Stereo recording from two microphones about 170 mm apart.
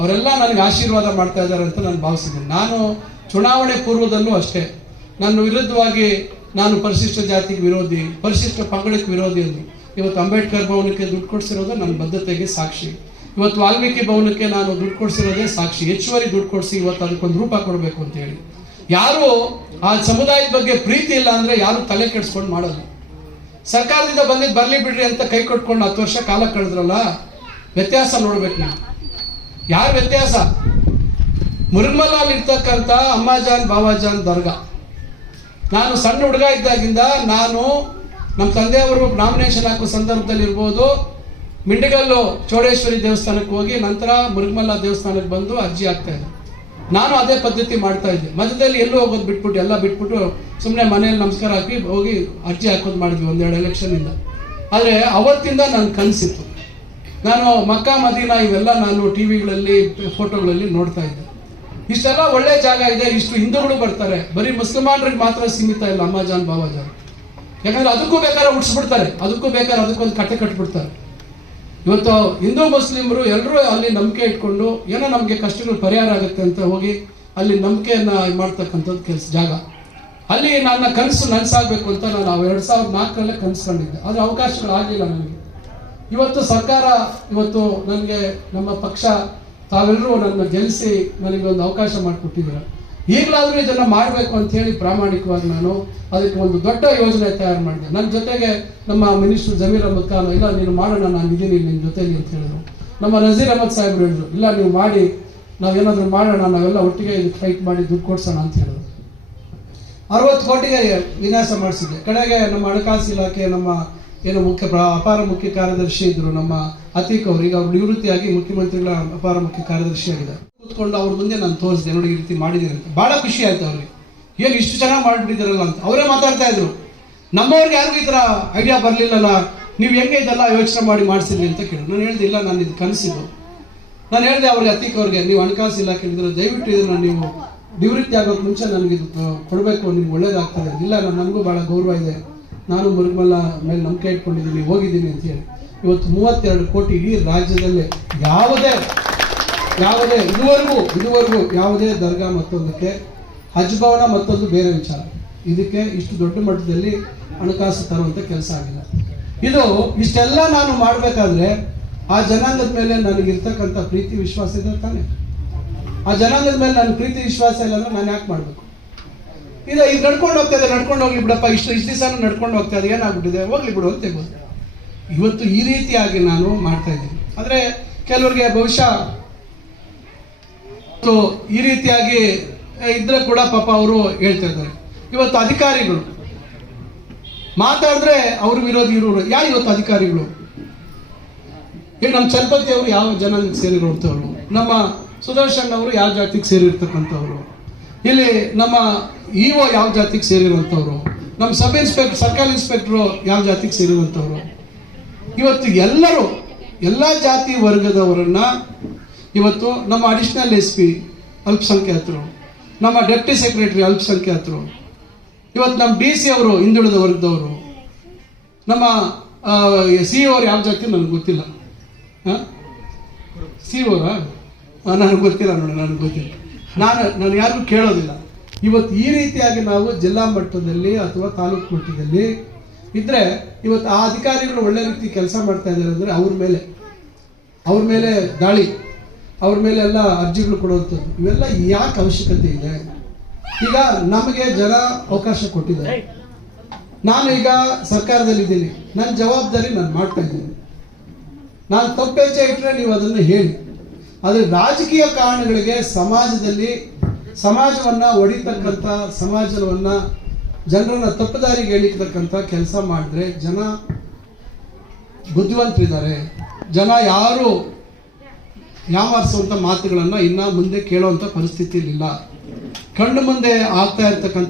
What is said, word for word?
ಅವರೆಲ್ಲ ನನಗೆ ಆಶೀರ್ವಾದ ಮಾಡ್ತಾ ಇದ್ದಾರೆ ಅಂತ ನಾನು ಭಾವಿಸಿದ್ದೀನಿ. ನಾನು ಚುನಾವಣೆ ಪೂರ್ವದಲ್ಲೂ ಅಷ್ಟೇ ನನ್ನ ವಿರುದ್ಧವಾಗಿ ನಾನು ಪರಿಶಿಷ್ಟ ಜಾತಿಗೆ ವಿರೋಧಿ, ಪರಿಶಿಷ್ಟ ಪಂಗಡಕ್ಕೆ ವಿರೋಧಿ ಎಂದು ಇವತ್ತು ಅಂಬೇಡ್ಕರ್ ಭವನಕ್ಕೆ ದುಡ್ಡು ಕೊಡಿಸಿರೋದು ನನ್ನ ಬದ್ಧತೆಗೆ ಸಾಕ್ಷಿ. ಇವತ್ತು ವಾಲ್ಮೀಕಿ ಭವನಕ್ಕೆ ನಾನು ದುಡ್ಡು ಕೊಡಿಸಿರೋದೇ ಸಾಕ್ಷಿ. ಹೆಚ್ಚುವರಿ ದುಡ್ಡು ಕೊಡಿಸಿ ಇವತ್ತು ಅದಕ್ಕೊಂದು ರೂಪ ಕೊಡಬೇಕು ಅಂತ ಹೇಳಿ. ಯಾರು ಆ ಸಮುದಾಯದ ಬಗ್ಗೆ ಪ್ರೀತಿ ಇಲ್ಲ ಅಂದ್ರೆ ಯಾರು ತಲೆ ಕೆಡಿಸ್ಕೊಂಡು ಮಾಡೋದು. ಸರ್ಕಾರದಿಂದ ಬಂದಿದ್ದು ಬರ್ಲಿ ಬಿಡ್ರಿ ಅಂತ ಕೈ ಕೊಟ್ಕೊಂಡು ಹತ್ತು ವರ್ಷ ಕಾಲ ಕಳೆದ್ರಲ್ಲ, ವ್ಯತ್ಯಾಸ ನೋಡ್ಬೇಕು ನೀವು. ಯಾರು ವ್ಯತ್ಯಾಸ? ಮುರುಗಮಲಲ್ಲಿ ಇರ್ತಕ್ಕಂಥ ಅಮ್ಮಾಜಾನ್ ಬಾವಾಜಾನ್ ದರ್ಗಾ, ನಾನು ಸಣ್ಣ ಹುಡುಗ ಇದ್ದಾಗಿಂದ ನಾನು ನಮ್ಮ ತಂದೆಯವರು ನಾಮಿನೇಷನ್ ಹಾಕೋ ಸಂದರ್ಭದಲ್ಲಿ ಇರ್ಬೋದು, ಮಿಂಡಗಲ್ಲು ಚೌಡೇಶ್ವರಿ ದೇವಸ್ಥಾನಕ್ಕೆ ಹೋಗಿ ನಂತರ ಮುರುಗಮಲ ದೇವಸ್ಥಾನಕ್ಕೆ ಬಂದು ಅರ್ಜಿ ಆಗ್ತಾ ಇದ್ದೆ. ನಾನು ಅದೇ ಪದ್ಧತಿ ಮಾಡ್ತಾ ಇದ್ದೆ. ಮಧ್ಯದಲ್ಲಿ ಎಲ್ಲೂ ಹೋಗೋದು ಬಿಟ್ಬಿಟ್ಟು ಎಲ್ಲ ಬಿಟ್ಬಿಟ್ಟು ಸುಮ್ಮನೆ ಮನೆಯಲ್ಲಿ ನಮಸ್ಕಾರ ಹಾಕಿ ಹೋಗಿ ಅರ್ಜಿ ಹಾಕೋದು ಮಾಡಿದ್ವಿ ಒಂದೆರಡು ಎಲೆಕ್ಷನಿಂದ. ಆದರೆ ಅವತ್ತಿಂದ ನನ್ನ ಕನಸಿತ್ತು. ನಾನು ಮಕ್ಕಾ ಮದೀನಾ ಇವೆಲ್ಲ ನಾನು ಟಿ ವಿಗಳಲ್ಲಿ ಫೋಟೋಗಳಲ್ಲಿ ನೋಡ್ತಾ ಇದ್ದೆ. ಇಷ್ಟೆಲ್ಲ ಒಳ್ಳೆ ಜಾಗ ಇದೆ, ಇಷ್ಟು ಹಿಂದೂಗಳು ಬರ್ತಾರೆ, ಬರೀ ಮುಸಲ್ಮಾನರಿಗೆ ಮಾತ್ರ ಸೀಮಿತ ಇಲ್ಲ ಅಮ್ಮಾಜಾನ್ ಬಾವಾಜಾನ್. ಯಾಕಂದ್ರೆ ಅದಕ್ಕೂ ಬೇಕಾದ್ರೆ ಉಡ್ಸ್ಬಿಡ್ತಾರೆ, ಅದಕ್ಕೂ ಬೇಕಾದ್ರೆ ಅದಕ್ಕೊಂದು ಕಟ್ಟೆ ಕಟ್ಬಿಡ್ತಾರೆ. ಇವತ್ತು ಹಿಂದೂ ಮುಸ್ಲಿಮರು ಎಲ್ಲರೂ ಅಲ್ಲಿ ನಂಬಿಕೆ ಇಟ್ಕೊಂಡು ಏನೋ ನಮಗೆ ಕಷ್ಟಗಳು ಪರಿಹಾರ ಆಗುತ್ತೆ ಅಂತ ಹೋಗಿ ಅಲ್ಲಿ ನಂಬಿಕೆಯನ್ನ ಮಾಡ್ತಕ್ಕಂಥದ್ದು ಕೆಲಸ ಜಾಗ. ಅಲ್ಲಿ ನನ್ನ ಕನಸು ನನಸಾಗಬೇಕು ಅಂತ ನಾನು ಎರಡು ಸಾವಿರದ ನಾಲ್ಕರಲ್ಲೇ ಕನಸ್ಕೊಂಡಿದ್ದೆ. ಆದರೆ ಅವಕಾಶಗಳು ಆಗಲಿಲ್ಲ ನನಗೆ. ಇವತ್ತು ಸರ್ಕಾರ ಇವತ್ತು ನನಗೆ ನಮ್ಮ ಪಕ್ಷ ತಾವೆಲ್ಲರೂ ನನ್ನ ಗೆಲ್ಲಿಸಿ ನನಗೆ ಒಂದು ಅವಕಾಶ ಮಾಡಿಕೊಟ್ಟಿದ್ದೀರ. ಈಗಲಾದರೂ ಇದನ್ನು ಮಾಡಬೇಕು ಅಂತ ಹೇಳಿ ಪ್ರಾಮಾಣಿಕವಾಗಿ ನಾನು ಅದಕ್ಕೆ ಒಂದು ದೊಡ್ಡ ಯೋಜನೆ ತಯಾರು ಮಾಡಿದೆ. ನನ್ನ ಜೊತೆಗೆ ನಮ್ಮ ಮಿನಿಸ್ಟರ್ ಜಮೀರ್ ಅಹಮದ್ ಖಾನ್ ಇಲ್ಲ ನೀನು ಮಾಡೋಣ, ನಾನು ಇದ್ದೀನಿ ನಿಮ್ಮ ಜೊತೆಲಿ ಅಂತ ಹೇಳಿದ್ರು. ನಮ್ಮ ನಜೀರ್ ಅಹಮದ್ ಸಾಹೇಬ್ರು ಹೇಳಿದ್ರು ಇಲ್ಲ ನೀವು ಮಾಡಿ, ನಾವೇನಾದರೂ ಮಾಡೋಣ, ನಾವೆಲ್ಲ ಒಟ್ಟಿಗೆ ಇದಕ್ಕೆ ಫೈಟ್ ಮಾಡಿ ದುಡ್ಡು ಕೊಡ್ಸೋಣ ಅಂತ ಹೇಳಿದ್ರು. ಅರವತ್ತು ಕೋಟಿಗೆ ವಿನ್ಯಾಸ ಮಾಡಿಸಿದೆ. ಕಡೆಗೆ ನಮ್ಮ ಹಣಕಾಸು ಇಲಾಖೆ ನಮ್ಮ ಏನು ಮುಖ್ಯ ಅಪಾರ ಮುಖ್ಯ ಕಾರ್ಯದರ್ಶಿ ಇದ್ರು ನಮ್ಮ ಅತೀಕ್ ಅವರು, ಈಗ ಅವ್ರು ನಿವೃತ್ತಿಯಾಗಿ ಮುಖ್ಯಮಂತ್ರಿಗಳ ಅಪಾರ ಮುಖ್ಯ ಕಾರ್ಯದರ್ಶಿ ಆಗಿದೆ. ಕೂತ್ಕೊಂಡು ಅವ್ರ ಮುಂದೆ ನಾನು ತೋರಿಸಿದೆ, ನೋಡಿ ಈ ರೀತಿ ಮಾಡಿದ್ದೀನಿ ಅಂತ. ಭಾಳ ಖುಷಿ ಆಯ್ತು ಅವ್ರಿಗೆ, ಏನು ಇಷ್ಟು ಚೆನ್ನಾಗಿ ಮಾಡಿಬಿಟ್ಟಿದ್ದಾರಲ್ಲ ಅಂತ. ಅವರೇ ಮಾತಾಡ್ತಾ ಇದ್ರು, ನಮ್ಮವ್ರಿಗೆ ಯಾರಿಗೂ ಈ ಥರ ಐಡಿಯಾ ಬರಲಿಲ್ಲಲ್ಲ, ನೀವು ಹೆಂಗೆ ಇದೆಲ್ಲ ಯೋಚನೆ ಮಾಡಿ ಮಾಡಿಸಿದ್ರಿ ಅಂತ ಕೇಳಿ. ನಾನು ಹೇಳ್ದೆ ಇಲ್ಲ ನಾನು ಇದು ಕನಸಿದ್ದು. ನಾನು ಹೇಳಿದೆ ಅವ್ರಿಗೆ ಅತೀಕ್ ಅವ್ರಿಗೆ, ನೀವು ಹಣಕಾಸು ಇಲಾಖೆ ಇದ್ರೆ ದಯವಿಟ್ಟು ಇದನ್ನು ನೀವು ನಿವೃತ್ತಿ ಆಗೋಕ್ಕೆ ಮುಂಚೆ ನನಗೆ ಇದು ಕೊಡಬೇಕು, ನಿಮ್ಗೆ ಒಳ್ಳೇದಾಗ್ತದೆ. ಇಲ್ಲ ನಾನು ನನಗೂ ಭಾಳ ಗೌರವ ಇದೆ, ನಾನು ಮುರುಗಮಲ ಮೇಲೆ ನಂಬಿಕೆ ಇಟ್ಕೊಂಡಿದ್ದೀನಿ, ಹೋಗಿದ್ದೀನಿ ಅಂತ ಹೇಳಿ ಇವತ್ತು ಮೂವತ್ತೆರಡು ಕೋಟಿ ಇಡೀ ರಾಜ್ಯದಲ್ಲೇ ಯಾವುದೇ ಯಾವುದೇ ಇದುವರೆಗೂ ಇದುವರೆಗೂ ಯಾವುದೇ ದರ್ಗಾ ಮತ್ತೊಂದಕ್ಕೆ ಹಜ್ ಭವನ ಮತ್ತೊಂದು ಬೇರೆ ವಿಚಾರ, ಇದಕ್ಕೆ ಇಷ್ಟು ದೊಡ್ಡ ಮಟ್ಟದಲ್ಲಿ ಹಣಕಾಸು ತರುವಂಥ ಕೆಲಸ ಆಗಿಲ್ಲ. ಇದು ಇಷ್ಟೆಲ್ಲ ನಾನು ಮಾಡಬೇಕಾದ್ರೆ ಆ ಜನಾಂಗದ ಮೇಲೆ ನನಗಿರ್ತಕ್ಕಂಥ ಪ್ರೀತಿ ವಿಶ್ವಾಸ ಇದೆ ತಾನೆ. ಆ ಜನಾಂಗದ ಮೇಲೆ ನನ್ನ ಪ್ರೀತಿ ವಿಶ್ವಾಸ ಇಲ್ಲ ಅಂದ್ರೆ ನಾನು ಯಾಕೆ ಮಾಡಬೇಕು? ಇದು ಈಗ ನಡ್ಕೊಂಡು ಹೋಗ್ತಾ ಇದೆ, ನಡ್ಕೊಂಡು ಹೋಗ್ಲಿ ಬಿಡಪ್ಪ, ಇಷ್ಟು ಇಷ್ಟು ದಿವಸ ನಡ್ಕೊಂಡು ಹೋಗ್ತಾ ಇದೆ, ಏನಾಗ್ಬಿಟ್ಟಿದೆ ಹೋಗ್ಲಿ ಬಿಡು ಅಂತ ಹೇಳ್ಬೋದು. ಇವತ್ತು ಈ ರೀತಿಯಾಗಿ ನಾನು ಮಾಡ್ತಾ ಇದ್ದೀನಿ. ಆದರೆ ಕೆಲವರಿಗೆ ಬಹುಶಃ ಈ ರೀತಿಯಾಗಿ ಇದ್ರೆ ಕೂಡ ಪಾಪ ಅವರು ಹೇಳ್ತಾ ಇದ್ದಾರೆ. ಇವತ್ತು ಅಧಿಕಾರಿಗಳು ಮಾತಾಡಿದ್ರೆ ಅವ್ರ ವಿರೋಧಿ ಇರೋರು ಯಾರು? ಇವತ್ತು ಅಧಿಕಾರಿಗಳು ಈಗ ನಮ್ಮ ಚಲಪತಿ ಅವರು ಯಾವ ಜನಾಂಗಕ್ಕೆ ಸೇರಿರುವಂಥವ್ರು, ನಮ್ಮ ಸುದರ್ಶನ್ ಅವರು ಯಾವ ಜಾತಿಗೆ ಸೇರಿರ್ತಕ್ಕಂಥವ್ರು, ಇಲ್ಲಿ ನಮ್ಮ ಇ ಒ ಯಾವ ಜಾತಿಗೆ ಸೇರಿರುವಂಥವ್ರು, ನಮ್ಮ ಸಬ್ ಇನ್ಸ್ಪೆಕ್ಟರ್ ಸರ್ಕಲ್ ಇನ್ಸ್ಪೆಕ್ಟ್ರು ಯಾವ ಜಾತಿಗೆ ಸೇರಿರುವಂಥವ್ರು. ಇವತ್ತು ಎಲ್ಲರೂ ಎಲ್ಲ ಜಾತಿ ವರ್ಗದವರನ್ನ ಇವತ್ತು ನಮ್ಮ ಅಡಿಷನಲ್ ಎಸ್ ಪಿ ಅಲ್ಪಸಂಖ್ಯಾತರು, ನಮ್ಮ ಡೆಪ್ಟಿ ಸೆಕ್ರೆಟರಿ ಅಲ್ಪಸಂಖ್ಯಾತರು, ಇವತ್ತು ನಮ್ಮ ಡಿ ಸಿ ಅವರು ಹಿಂದುಳಿದ ವರ್ಗದವರು, ನಮ್ಮ ಸಿ ಅವರು ಯಾವ ಜಾತಿ ನನಗೆ ಗೊತ್ತಿಲ್ಲ, ಹಾಂ ಸಿ ಅವರಾ ನನಗೆ ಗೊತ್ತಿಲ್ಲ ನೋಡಿ, ನನಗೆ ಗೊತ್ತಿಲ್ಲ, ನಾನು ನಾನು ಯಾರಿಗೂ ಕೇಳೋದಿಲ್ಲ. ಇವತ್ತು ಈ ರೀತಿಯಾಗಿ ನಾವು ಜಿಲ್ಲಾ ಮಟ್ಟದಲ್ಲಿ ಅಥವಾ ತಾಲೂಕು ಮಟ್ಟದಲ್ಲಿ ಇದ್ರೆ ಇವತ್ತು ಆ ಅಧಿಕಾರಿಗಳು ಒಳ್ಳೆ ರೀತಿ ಕೆಲಸ ಮಾಡ್ತಾ ಇದ್ದಾರೆ ಅಂದರೆ ಅವ್ರ ಮೇಲೆ ಅವ್ರ ಮೇಲೆ ದಾಳಿ, ಅವ್ರ ಮೇಲೆ ಎಲ್ಲ ಅರ್ಜಿಗಳು ಕೊಡುವಂಥದ್ದು, ಇವೆಲ್ಲ ಯಾಕೆ ಅವಶ್ಯಕತೆ ಇದೆ? ಈಗ ನಮಗೆ ಜನ ಅವಕಾಶ ಕೊಟ್ಟಿದ್ದಾರೆ, ನಾನು ಈಗ ಸರ್ಕಾರದಲ್ಲಿದ್ದೀನಿ, ನನ್ನ ಜವಾಬ್ದಾರಿ ನಾನು ಮಾಡ್ತಾ ಇದ್ದೀನಿ. ನಾನು ತಪ್ಪೆಚ್ಚೆ ಇಟ್ಟರೆ ನೀವು ಅದನ್ನು ಹೇಳಿ. ಆದರೆ ರಾಜಕೀಯ ಕಾರಣಗಳಿಗೆ ಸಮಾಜದಲ್ಲಿ ಸಮಾಜವನ್ನು ಒಡಿತಕ್ಕಂಥ, ಸಮಾಜವನ್ನು ಜನರನ್ನ ತಪ್ಪುದಾರಿಗೆ ಎಳಿತಕ್ಕಂಥ ಕೆಲಸ ಮಾಡಿದ್ರೆ ಜನ ಬುದ್ಧಿವಂತರಿದ್ದಾರೆ. ಜನ ಯಾರು ಯಾಮಾರಿಸುವಂಥ ಮಾತುಗಳನ್ನು ಇನ್ನು ಮುಂದೆ ಕೇಳುವಂಥ ಪರಿಸ್ಥಿತಿಯಲ್ಲಿಲ್ಲ. ಕಣ್ಣು ಮುಂದೆ ಆಗ್ತಾ ಇರ್ತಕ್ಕಂಥ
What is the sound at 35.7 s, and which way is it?
A man's voice, 45° left (ahead or behind).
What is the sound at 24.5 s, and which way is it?
A man's voice, 45° left (ahead or behind).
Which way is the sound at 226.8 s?
50° left (ahead or behind).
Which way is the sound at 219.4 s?
45° left (ahead or behind).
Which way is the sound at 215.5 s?
50° left (ahead or behind).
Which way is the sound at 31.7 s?
45° left (ahead or behind).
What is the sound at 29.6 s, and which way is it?
A man's voice, 45° left (ahead or behind).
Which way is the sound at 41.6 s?
45° left (ahead or behind).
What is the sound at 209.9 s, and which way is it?
A man's voice, 45° left (ahead or behind).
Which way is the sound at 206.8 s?
50° left (ahead or behind).